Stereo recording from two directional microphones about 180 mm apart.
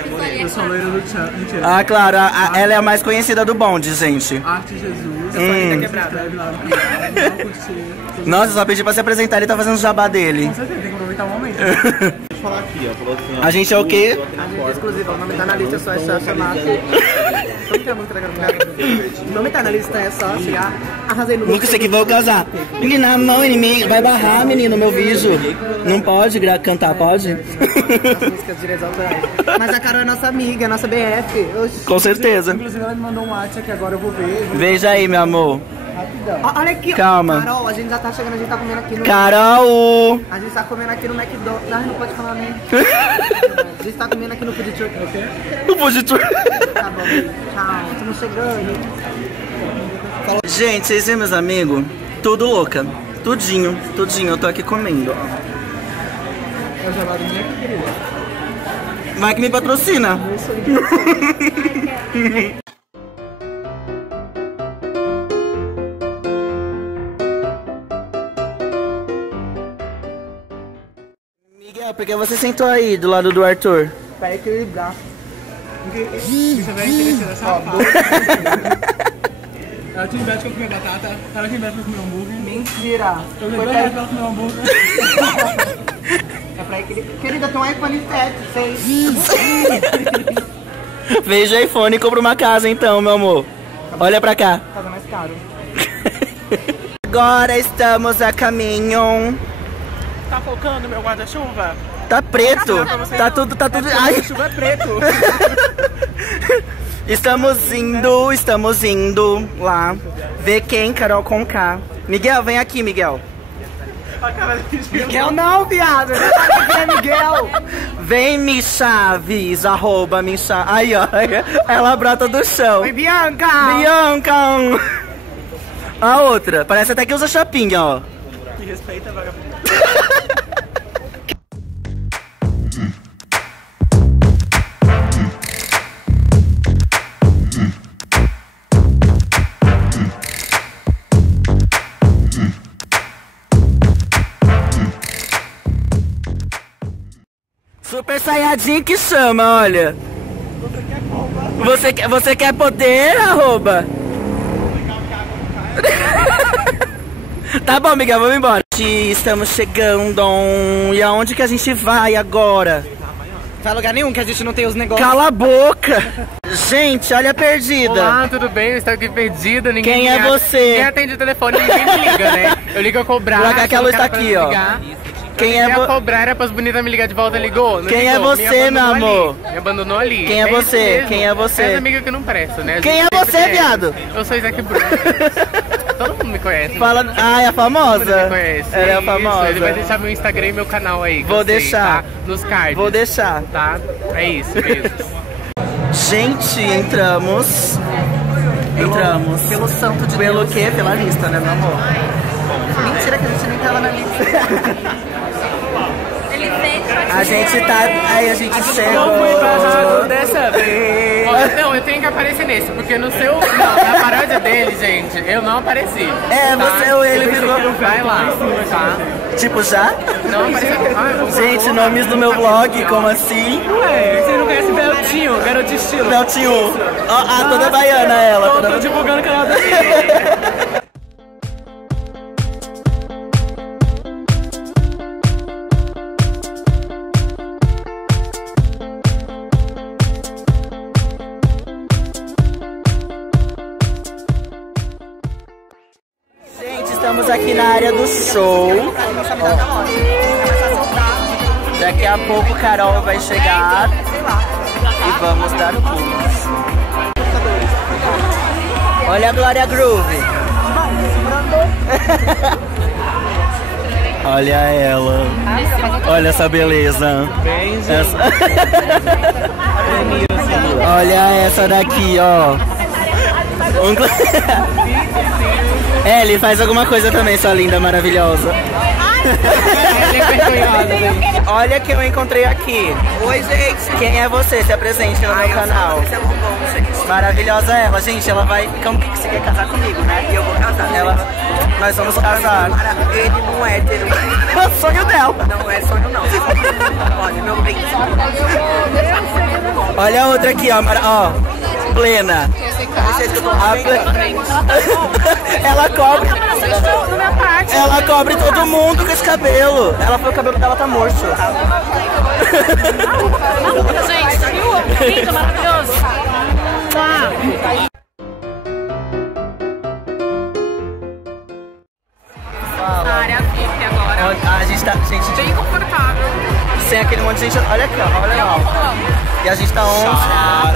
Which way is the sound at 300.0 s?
20° left (ahead or behind).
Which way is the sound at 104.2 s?
30° right (ahead or behind).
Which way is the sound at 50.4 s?
Centre (ahead or behind).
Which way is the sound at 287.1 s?
5° right (ahead or behind).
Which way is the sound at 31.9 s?
40° left (ahead or behind).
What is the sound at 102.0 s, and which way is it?
Speech, 20° left (ahead or behind).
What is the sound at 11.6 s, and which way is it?
Speech, 5° left (ahead or behind).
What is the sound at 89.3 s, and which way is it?
Speech, 15° right (ahead or behind).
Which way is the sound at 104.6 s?
15° right (ahead or behind).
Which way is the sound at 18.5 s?
40° left (ahead or behind).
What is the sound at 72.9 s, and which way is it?
Speech, 5° left (ahead or behind).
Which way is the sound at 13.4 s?
40° left (ahead or behind).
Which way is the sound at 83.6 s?
15° left (ahead or behind).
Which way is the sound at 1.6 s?
Centre (ahead or behind).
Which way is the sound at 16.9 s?
35° left (ahead or behind).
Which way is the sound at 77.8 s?
Centre (ahead or behind).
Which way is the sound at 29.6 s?
70° left (ahead or behind).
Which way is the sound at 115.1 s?
30° left (ahead or behind).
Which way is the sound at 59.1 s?
Centre (ahead or behind).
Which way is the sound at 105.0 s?
15° left (ahead or behind).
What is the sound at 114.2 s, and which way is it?
Speech, 25° right (ahead or behind).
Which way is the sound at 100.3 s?
30° right (ahead or behind).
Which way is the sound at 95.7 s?
10° right (ahead or behind).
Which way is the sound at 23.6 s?
50° left (ahead or behind).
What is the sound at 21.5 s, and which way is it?
Speech, 50° left (ahead or behind).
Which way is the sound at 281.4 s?
Centre (ahead or behind).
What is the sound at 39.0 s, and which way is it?
Speech, 20° left (ahead or behind).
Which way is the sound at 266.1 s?
15° right (ahead or behind).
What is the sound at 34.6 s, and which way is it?
A man's voice, 10° right (ahead or behind).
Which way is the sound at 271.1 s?
25° right (ahead or behind).